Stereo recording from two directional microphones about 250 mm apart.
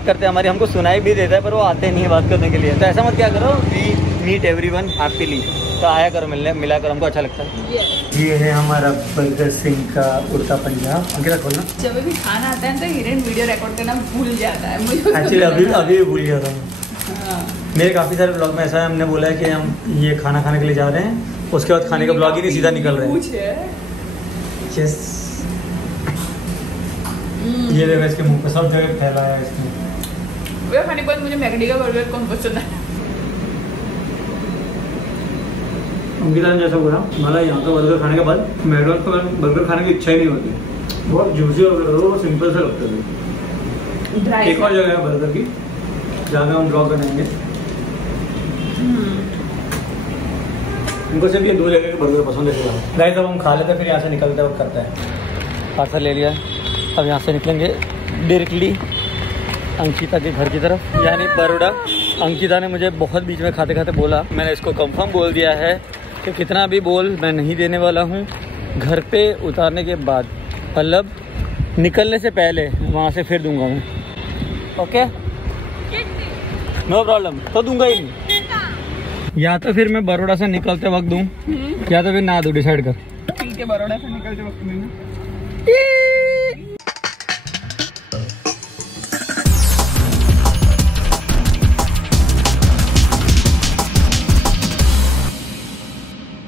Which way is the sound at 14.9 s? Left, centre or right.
Centre.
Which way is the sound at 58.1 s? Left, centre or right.
Centre.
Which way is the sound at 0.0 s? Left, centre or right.
Centre.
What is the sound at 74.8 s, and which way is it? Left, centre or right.
Speech, centre.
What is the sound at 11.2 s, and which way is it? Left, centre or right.
Speech, centre.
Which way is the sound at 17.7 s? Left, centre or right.
Centre.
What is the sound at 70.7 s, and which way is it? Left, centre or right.
Speech, centre.